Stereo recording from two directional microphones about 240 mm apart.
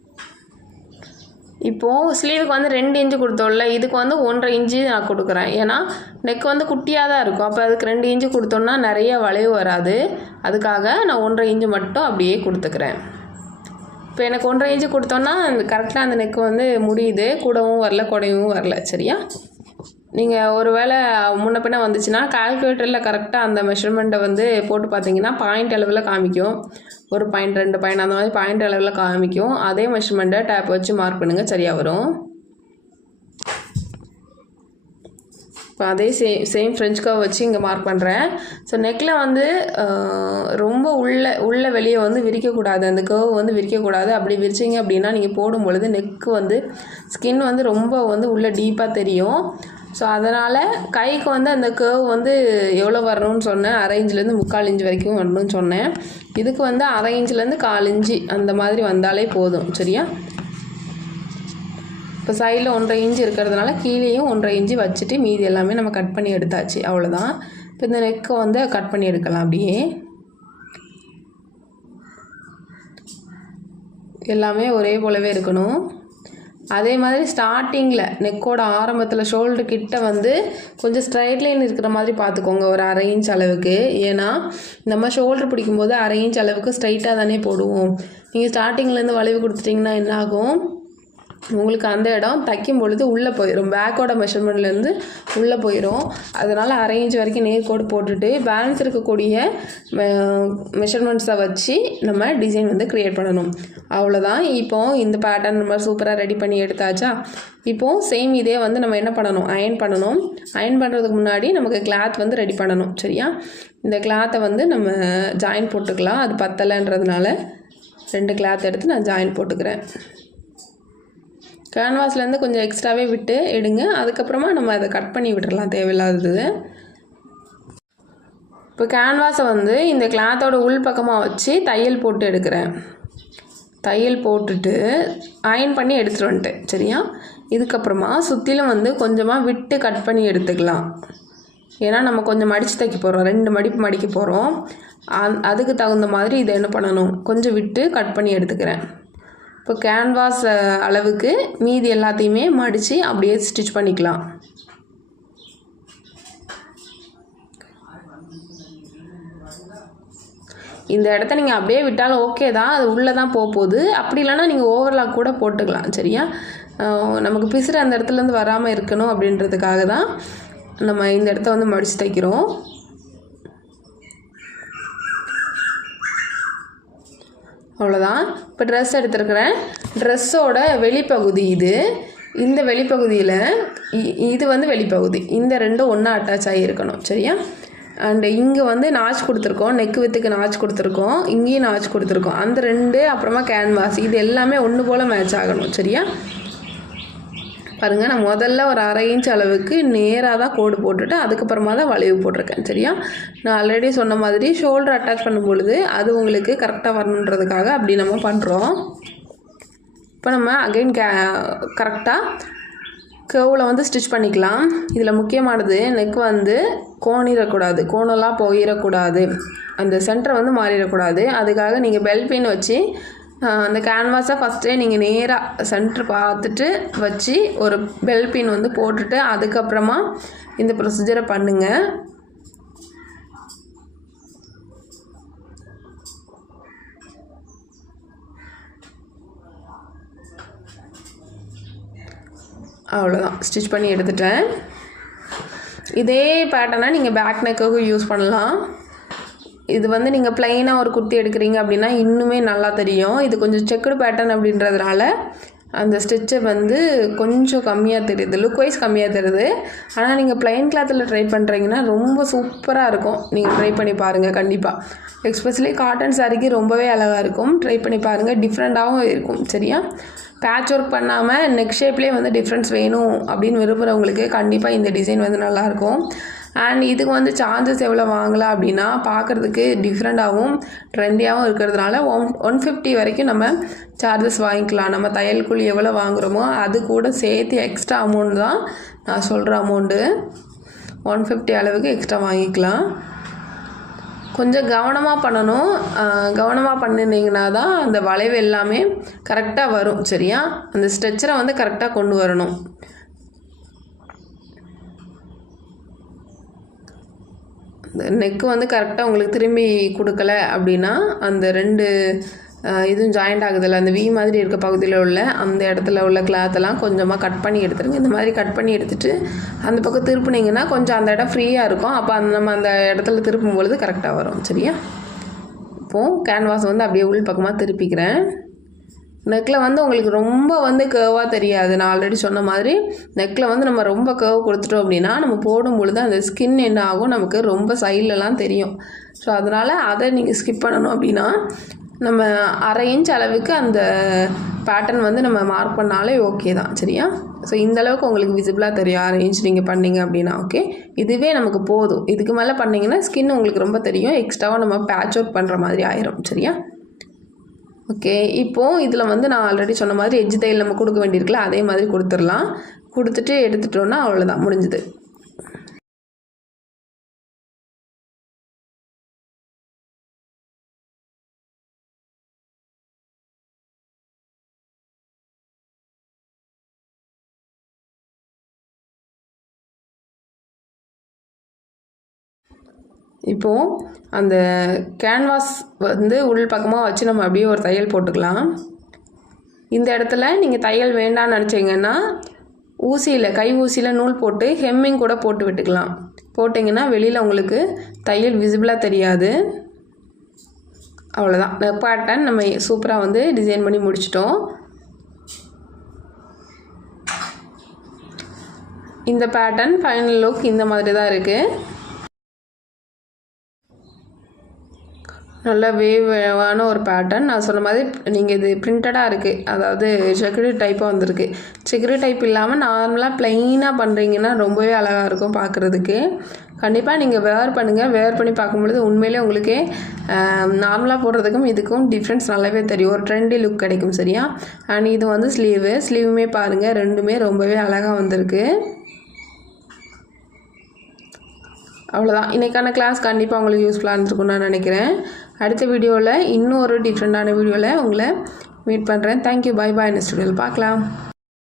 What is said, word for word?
இப்போது ஸ்லீவுக்கு வந்து ரெண்டு இன்ச்சு கொடுத்தோம்ல, இதுக்கு வந்து ஒன்றரை இன்ச்சு நான் கொடுக்குறேன். ஏன்னா நெக் வந்து குட்டியாக தான் இருக்கும். அப்போ அதுக்கு ரெண்டு இன்ச்சு கொடுத்தோன்னா நிறைய வளைவு வராது. அதுக்காக நான் ஒன்றரை இன்ச்சு மட்டும் அப்படியே கொடுத்துக்கிறேன். இப்போ எனக்கு ஒன்றரை இன்ச்சு கொடுத்தோன்னா அந்த கரெக்டாக அந்த நெக்கு வந்து முடியுது. கூடவும் வரல, குடையவும் வரல. சரியா? நீங்கள் ஒரு வேளை முன்ன பின்ன வந்துச்சுன்னா கால்குலேட்டரில் கரெக்டாக அந்த மெஷர்மெண்ட்டை வந்து போட்டு பார்த்தீங்கன்னா பாயிண்ட் அளவில் காமிக்கும். ஒரு பாயிண்ட் ரெண்டு பாயிண்ட் அந்த மாதிரி பாயிண்ட் அளவில் காமிக்கும். அதே மெஷர்மெண்ட்டை டேப் வச்சு மார்க் பண்ணுங்கள், சரியாக வரும். இப்போ அதே சே சேம் ஃப்ரெஞ்ச் கர்வ் வச்சு இங்கே மார்க் பண்ணுறேன். ஸோ நெக்கில் வந்து ரொம்ப உள்ள உள்ள வெளியே வந்து விரிக்கக்கூடாது. அந்த கர்வ் வந்து விரிக்கக்கூடாது. அப்படி விரிச்சிங்க அப்படின்னா நீங்கள் போடும் பொழுது நெக்கு வந்து ஸ்கின் வந்து ரொம்ப வந்து உள்ளே டீப்பாக தெரியும். ஸோ அதனால் கைக்கு வந்து அந்த கர்வ் வந்து எவ்வளோ வரணும்னு சொன்னேன், அரை இன்ச்லேருந்து முக்கால் இன்ச்சு வரைக்கும் வரணும்னு சொன்னேன். இதுக்கு வந்து அரை இன்ச்லேருந்து கால் இன்ச்சு அந்த மாதிரி வந்தாலே போதும். சரியா? இப்போ சைடில் ஒன்றரை இன்ச்சு இருக்கிறதுனால கீழேயும் ஒன்றரை இன்ச்சு வச்சுட்டு மீதி எல்லாமே நம்ம கட் பண்ணி எடுத்தாச்சு. அவ்வளோதான். இப்போ இந்த நெக்கை வந்து கட் பண்ணி எடுக்கலாம். அப்படியே எல்லாமே ஒரே போலவே இருக்கணும். அதே மாதிரி ஸ்டார்டிங்கில் நெக்கோட ஆரம்பத்தில் ஷோல்டர் கிட்ட வந்து கொஞ்சம் ஸ்ட்ரைட் லைன் இருக்கிற மாதிரி பார்த்துக்கோங்க, ஒரு அரை இன்ச் அளவுக்கு. ஏன்னா நம்ம ஷோல்டர் பிடிக்கும்போது அரை இன்ச் அளவுக்கு ஸ்ட்ரைட்டாக தானே போடுவோம். நீங்கள் ஸ்டார்டிங்லேருந்து வளைவு கொடுத்துட்டிங்கன்னா என்ன ஆகும், உங்களுக்கு அந்த இடம் தைக்கும் பொழுது உள்ளே போயிடும். பேக்கோட மெஷர்மெண்ட்லேருந்து உள்ளே போயிடும். அதனால் அரை இன்ச் வரைக்கும் நேர்கோடு போட்டுட்டு பேலன்ஸ் இருக்கக்கூடிய மெஷர்மெண்ட்ஸை வச்சு நம்ம டிசைன் வந்து க்ரியேட் பண்ணணும். அவ்வளோதான். இப்போது இந்த பேட்டர்ன் நம்ம சூப்பராக ரெடி பண்ணி எடுத்தாச்சா? இப்போது சேம் இதே வந்து நம்ம என்ன பண்ணணும், அயன் பண்ணணும். அயன் பண்ணுறதுக்கு முன்னாடி நமக்கு கிளாத் வந்து ரெடி பண்ணணும். சரியா? இந்த கிளாத்தை வந்து நம்ம ஜாயின் போட்டுக்கலாம். அது பத்தலைன்றதுனால ரெண்டு கிளாத் எடுத்து நான் ஜாயின் போட்டுக்கிறேன். கேன்வாஸ்லேருந்து கொஞ்சம் எக்ஸ்ட்ராவே விட்டு எடுங்க. அதுக்கப்புறமா நம்ம அதை கட் பண்ணி விட்டுடலாம் தேவையில்லாதது. இப்போ கேன்வாஸை வந்து இந்த கிளாத்தோட உள் பக்கமாக வச்சு தையல் போட்டு எடுக்கிறேன். தையல் போட்டுட்டு அயன் பண்ணி எடுத்துகிட்டு வந்துட்டேன். சரியா? இதுக்கப்புறமா சுற்றிலும் வந்து கொஞ்சமாக விட்டு கட் பண்ணி எடுத்துக்கலாம். ஏன்னா நம்ம கொஞ்சம் மடித்து தைக்க போகிறோம், ரெண்டு மடிப்பு மடிக்க போகிறோம். அந் அதுக்கு தகுந்த மாதிரி இதை என்ன பண்ணணும், கொஞ்சம் விட்டு கட் பண்ணி எடுத்துக்கிறேன். இப்போ கேன்வாஸ் அளவுக்கு மீதி எல்லாத்தையுமே மடித்து அப்படியே ஸ்டிச் பண்ணிக்கலாம். இந்த இடத்த நீங்கள் அப்படியே விட்டாலும் ஓகே தான், அது உள்ளே தான் போக போகுது. அப்படி இல்லைன்னா நீங்கள் ஓவர்லாக் கூட போட்டுக்கலாம். சரியா? நமக்கு பிசுறு அந்த இடத்துலேருந்து வராமல் இருக்கணும் அப்படின்றதுக்காக தான் நம்ம இந்த இடத்த வந்து மடித்து தைக்கிறோம். அவ்வளோதான். இப்போ ட்ரெஸ் எடுத்துருக்கிறேன். ட்ரெஸ்ஸோட வெளிப்பகுதி இது. இந்த வெளிப்பகுதியில் இது வந்து வெளிப்பகுதி, இந்த ரெண்டும் ஒன்றா அட்டாச் ஆகியிருக்கணும். சரியா? அண்டு இங்கே வந்து நாச் கொடுத்துருக்கோம், நெக்கு வித்துக்கு நாச் கொடுத்துருக்கோம், இங்கேயும் நாச் கொடுத்துருக்கோம். அந்த ரெண்டு அப்புறமா கேன்வாஸ் இது எல்லாமே ஒன்று போல் மேட்ச் ஆகணும். சரியா? பாருங்கள், நான் முதல்ல ஒரு அரை இன்ச் அளவுக்கு நேராக தான் கோடு போட்டுட்டு அதுக்கப்புறமா தான் வளைவு போட்டிருக்கேன். சரியா? நான் ஆல்ரெடி சொன்ன மாதிரி ஷோல்டர் அட்டாச் பண்ணும் பொழுது அது உங்களுக்கு கரெக்டாக வரணுன்றதுக்காக அப்படி நம்ம பண்ணுறோம். இப்போ நம்ம அகைன் கே கரெக்டாக கர்வில் வந்து ஸ்டிச் பண்ணிக்கலாம். இதில் முக்கியமானது நெக் வந்து கோணிடக்கூடாது, கோணெல்லாம் போயிடக்கூடாது, அந்த சென்டர் வந்து மாறிடக்கூடாது. அதுக்காக நீங்கள் பெல் பின் வச்சு அந்த கேன்வாஸை ஃபஸ்ட்டே நீங்கள் நேராக சென்டர் பார்த்துட்டு வச்சு ஒரு பெல் பின் வந்து போட்டுட்டு அதுக்கப்புறமா இந்த ப்ரொசீஜரை பண்ணுங்கள். அவ்வளோதான், ஸ்டிச் பண்ணி எடுத்துட்டேன். இதே பேட்டர்னை நீங்கள் பேக் நெக்குக்கு யூஸ் பண்ணலாம். இது வந்து நீங்கள் ப்ளைனாக ஒரு குர்த்தி எடுக்கிறீங்க அப்படின்னா இன்னுமே நல்லா தெரியும். இது கொஞ்சம் செக்குடு பேட்டர்ன் அப்படின்றதுனால அந்த ஸ்டிச்சை வந்து கொஞ்சம் கம்மியாக தெரியுது, லுக் வைஸ் கம்மியாக தெரியுது. ஆனால் நீங்கள் ப்ளைன் கிளாத்தில் ட்ரை பண்ணுறீங்கன்னா ரொம்ப சூப்பராக இருக்கும். நீங்கள் ட்ரை பண்ணி பாருங்கள் கண்டிப்பாக. எஸ்பெஷலி காட்டன் சாரீக்கு ரொம்பவே அழகாக இருக்கும். ட்ரை பண்ணி பாருங்கள், டிஃப்ரெண்ட்டாகவும் இருக்கும். சரியா? பேட்ச் ஒர்க் பண்ணாமல் நெக் ஷேப்லேயே வந்து டிஃப்ரென்ஸ் வேணும் அப்படின்னு விரும்புகிறவங்களுக்கு கண்டிப்பாக இந்த டிசைன் வந்து நல்லாயிருக்கும். அண்ட் இதுக்கு வந்து சார்ஜஸ் எவ்வளோ வாங்கலாம் அப்படின்னா, பார்க்குறதுக்கு டிஃப்ரெண்ட்டாகவும் ட்ரெண்டியாகவும் இருக்கிறதுனால ஒன் ஒன் ஃபிஃப்டி வரைக்கும் நம்ம சார்ஜஸ் வாங்கிக்கலாம். நம்ம தையல் கூலி எவ்வளோ வாங்குகிறோமோ அது கூட சேர்த்து எக்ஸ்ட்ரா அமௌண்ட் தான் நான் சொல்கிற அமௌண்ட்டு. ஒன் ஃபிஃப்டி அளவுக்கு எக்ஸ்ட்ரா வாங்கிக்கலாம். கொஞ்சம் கவனமாக பண்ணணும். கவனமாக பண்ணினீங்கன்னா தான் அந்த வளைவு எல்லாமே கரெக்டாக வரும். சரியா? அந்த ஸ்ட்ரெச்சரை வந்து கரெக்டாக கொண்டு வரணும். இந்த நெக்கு வந்து கரெக்டாக உங்களுக்கு திரும்பி கொடுக்கல அப்படின்னா அந்த ரெண்டு இதுவும் ஜாயிண்ட் ஆகுதில்ல, அந்த வி மாதிரி இருக்க பகுதியில் உள்ள அந்த இடத்துல உள்ள கிளாத்தெல்லாம் கொஞ்சமாக கட் பண்ணி எடுத்துருங்க. இந்த மாதிரி கட் பண்ணி எடுத்துகிட்டு அந்த பக்கம் திருப்பினீங்கன்னா கொஞ்சம் அந்த இடம் ஃப்ரீயாக இருக்கும். அப்போ அந்த நம்ம அந்த இடத்துல திருப்பும் பொழுது கரெக்டாக வரும். சரியா? இப்போது கேன்வாஸ் வந்து அப்படியே உள் பக்கமாக திருப்பிக்கிறேன். நெக்கில் வந்து உங்களுக்கு ரொம்ப வந்து கேர்வாக தெரியாது. நான் ஆல்ரெடி சொன்ன மாதிரி நெக்கில் வந்து நம்ம ரொம்ப கேர்வ் கொடுத்துட்டோம் அப்படின்னா நம்ம போடும் பொழுது அந்த ஸ்கின் என்ன ஆகும், நமக்கு ரொம்ப சைட்லலாம் தெரியும். ஸோ அதனால் அதை நீங்கள் ஸ்கிப் பண்ணணும் அப்படின்னா நம்ம அரை இன்ச் அளவுக்கு அந்த பேட்டர்ன் வந்து நம்ம மார்க் பண்ணாலே ஓகே தான். சரியா? ஸோ இந்தளவுக்கு உங்களுக்கு விசிபிளாக தெரியும் அரை இன்ச் நீங்கள் பண்ணிங்க அப்படின்னா. ஓகே, இதுவே நமக்கு போதும். இதுக்கு மேலே பண்ணிங்கன்னா ஸ்கின் உங்களுக்கு ரொம்ப தெரியும், எக்ஸ்ட்ராவாக நம்ம பேட்ச் ஒர்க் பண்ணுற மாதிரி ஆயிரும். சரியா? ஓகே, இப்போது இதில் வந்து நான் ஆல்ரெடி சொன்ன மாதிரி எஜ்ஜு தையல் நம்ம கொடுக்க வேண்டியிருக்குல்ல, அதே மாதிரி கொடுத்துடலாம். கொடுத்துட்டு எடுத்துட்டோன்னா அவ்வளோதான், முடிஞ்சுது. இப்போது அந்த கேன்வாஸ் வந்து உள் பக்கமாக வச்சு நம்ம அப்படியே ஒரு தையல் போட்டுக்கலாம். இந்த இடத்துல நீங்கள் தையல் வேண்டாம்னு நினச்சிங்கன்னா ஊசியில் கை ஊசியில் நூல் போட்டு ஹெம்மிங் கூட போட்டு விட்டுக்கலாம். போட்டிங்கன்னா வெளியில் உங்களுக்கு தையல் விசிபிளாக தெரியாது. அவ்வளோதான், நெக் பேட்டர்ன் நம்ம சூப்பராக வந்து டிசைன் பண்ணி முடிச்சிட்டோம். இந்த பேட்டர்ன் ஃபைனல் லுக் இந்த மாதிரி தான் இருக்குது. நல்ல வேவான ஒரு பேட்டர்ன். நான் சொன்ன மாதிரி நீங்கள் இது பிரிண்டடாக இருக்குது, அதாவது செக்குடு டைப்பாக வந்திருக்கு. செக்குடு டைப் இல்லாமல் நார்மலாக ப்ளைனாக பண்ணுறீங்கன்னா ரொம்பவே அழகாக இருக்கும் பார்க்குறதுக்கு. கண்டிப்பாக நீங்கள் வேர் பண்ணுங்கள். வேர் பண்ணி பார்க்கும்பொழுது உண்மையிலே உங்களுக்கு நார்மலாக போடுறதுக்கும் இதுக்கும் டிஃப்ரென்ஸ் நல்லாவே தெரியும். ஒரு ட்ரெண்டி லுக் கிடைக்கும். சரியா? அண்ட் இது வந்து ஸ்லீவு. ஸ்லீவுமே பாருங்கள், ரெண்டுமே ரொம்பவே அழகாக வந்திருக்கு. அவ்வளோதான், இன்றைக்கான கிளாஸ் கண்டிப்பாக உங்களுக்கு யூஸ்ஃபுல்லாக இருந்திருக்கும்னு நான் நினைக்கிறேன். அடுத்த வீடியோவில் இன்னும் ஒரு டிஃப்ரெண்ட்டான வீடியோவில் உங்களை மீட் பண்ணுறேன். Thank you, bye bye. நெக்ஸ்ட் வீடியோவில் பார்க்கலாம்.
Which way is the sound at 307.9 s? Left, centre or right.
Centre.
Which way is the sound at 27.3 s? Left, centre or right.
Centre.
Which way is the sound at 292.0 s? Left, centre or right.
Centre.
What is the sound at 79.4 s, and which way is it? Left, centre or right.
A woman's voice, centre.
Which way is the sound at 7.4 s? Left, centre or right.
Centre.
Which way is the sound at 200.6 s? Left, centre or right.
Centre.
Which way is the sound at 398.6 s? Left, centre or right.
Centre.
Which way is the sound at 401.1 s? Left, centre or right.
Centre.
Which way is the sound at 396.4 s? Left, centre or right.
Centre.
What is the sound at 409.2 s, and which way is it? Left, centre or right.
Speech, centre.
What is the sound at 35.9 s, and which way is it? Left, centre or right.
Speech, centre.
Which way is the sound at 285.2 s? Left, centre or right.
Centre.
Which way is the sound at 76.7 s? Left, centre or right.
Centre.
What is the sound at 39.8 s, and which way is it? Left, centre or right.
Wail, left.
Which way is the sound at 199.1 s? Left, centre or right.
Centre.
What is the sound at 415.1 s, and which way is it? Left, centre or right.
A woman's voice, centre.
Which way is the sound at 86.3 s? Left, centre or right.
Centre.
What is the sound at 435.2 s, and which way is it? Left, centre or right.
A woman's voice, centre.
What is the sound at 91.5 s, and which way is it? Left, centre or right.
A woman's voice, centre.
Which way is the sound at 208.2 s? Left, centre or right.
Centre.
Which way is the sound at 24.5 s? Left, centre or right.
Centre.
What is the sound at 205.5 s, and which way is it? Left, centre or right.
A woman's voice, centre.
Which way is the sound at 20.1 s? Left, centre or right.
Centre.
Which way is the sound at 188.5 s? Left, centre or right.
Centre.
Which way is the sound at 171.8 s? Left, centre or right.
Centre.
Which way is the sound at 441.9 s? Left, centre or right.
Centre.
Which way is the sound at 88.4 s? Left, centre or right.
Centre.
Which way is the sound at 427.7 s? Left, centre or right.
Centre.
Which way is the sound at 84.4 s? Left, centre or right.
Centre.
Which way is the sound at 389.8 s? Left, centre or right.
Centre.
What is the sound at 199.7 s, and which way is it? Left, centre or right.
A woman's voice, right.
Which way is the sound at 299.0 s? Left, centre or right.
Centre.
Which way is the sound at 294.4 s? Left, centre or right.
Centre.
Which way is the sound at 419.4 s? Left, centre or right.
Centre.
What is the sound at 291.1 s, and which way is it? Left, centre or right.
A woman's voice, centre.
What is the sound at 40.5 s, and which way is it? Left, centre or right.
Speech, centre.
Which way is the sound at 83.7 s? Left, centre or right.
Left.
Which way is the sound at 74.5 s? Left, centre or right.
Centre.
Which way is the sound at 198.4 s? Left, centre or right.
Right.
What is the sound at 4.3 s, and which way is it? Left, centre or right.
A woman's voice, centre.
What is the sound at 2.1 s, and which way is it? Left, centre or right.
A woman's voice, centre.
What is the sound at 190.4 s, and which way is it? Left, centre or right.
A woman's voice, centre.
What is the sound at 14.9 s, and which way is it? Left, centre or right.
A woman's voice, centre.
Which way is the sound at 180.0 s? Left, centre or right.
Centre.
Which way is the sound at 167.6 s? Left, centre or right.
Centre.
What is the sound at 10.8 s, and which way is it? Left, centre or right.
A woman's voice, centre.